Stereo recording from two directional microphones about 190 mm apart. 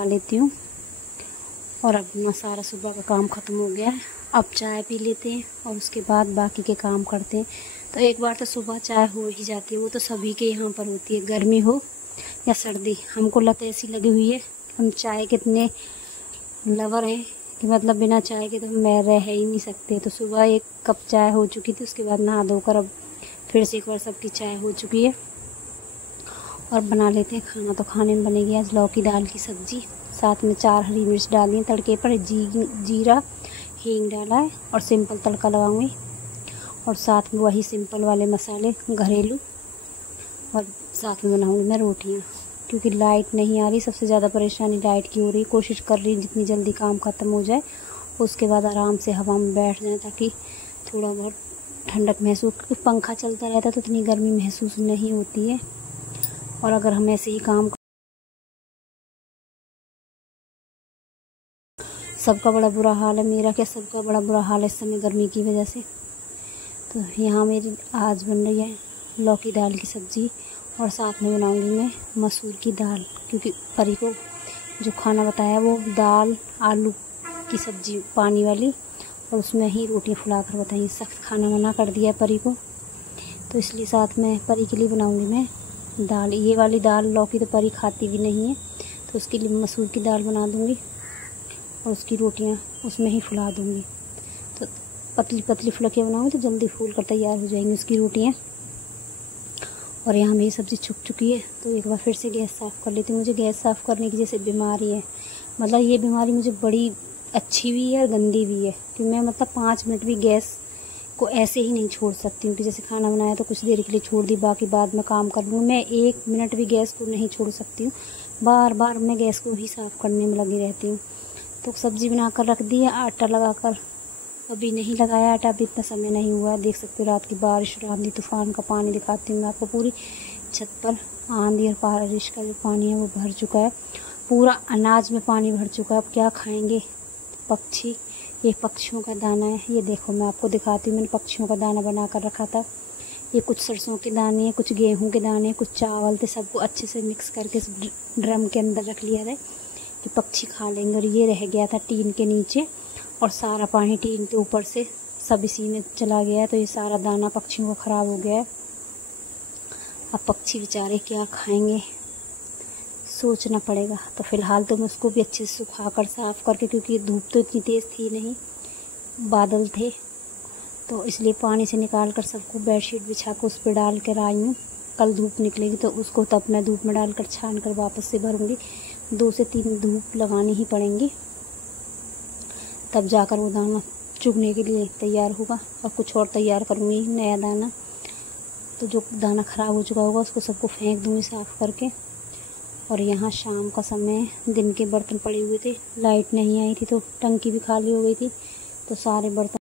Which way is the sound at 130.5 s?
40° left (ahead or behind).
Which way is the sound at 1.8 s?
45° left (ahead or behind).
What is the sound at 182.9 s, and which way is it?
Speech, 40° left (ahead or behind).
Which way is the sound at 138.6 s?
40° left (ahead or behind).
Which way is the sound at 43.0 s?
40° left (ahead or behind).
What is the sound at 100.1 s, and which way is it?
Speech, 45° left (ahead or behind).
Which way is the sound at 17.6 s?
50° left (ahead or behind).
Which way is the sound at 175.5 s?
45° left (ahead or behind).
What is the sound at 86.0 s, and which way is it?
Speech, 40° left (ahead or behind).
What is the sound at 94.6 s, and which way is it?
Speech, 40° left (ahead or behind).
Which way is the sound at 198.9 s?
35° left (ahead or behind).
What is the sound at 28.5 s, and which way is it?
Speech, 45° left (ahead or behind).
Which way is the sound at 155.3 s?
35° left (ahead or behind).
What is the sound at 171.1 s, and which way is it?
Speech, 40° left (ahead or behind).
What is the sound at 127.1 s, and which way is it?
Speech, 40° left (ahead or behind).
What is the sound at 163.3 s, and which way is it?
Speech, 40° left (ahead or behind).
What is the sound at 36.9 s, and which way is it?
Speech, 45° left (ahead or behind).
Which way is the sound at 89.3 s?
40° left (ahead or behind).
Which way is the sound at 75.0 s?
40° left (ahead or behind).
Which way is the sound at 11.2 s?
50° left (ahead or behind).